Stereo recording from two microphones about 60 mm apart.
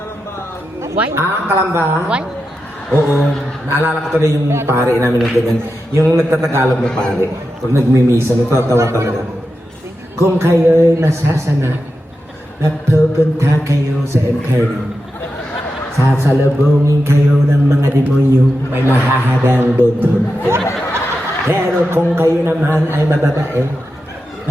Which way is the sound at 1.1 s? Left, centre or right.
Right.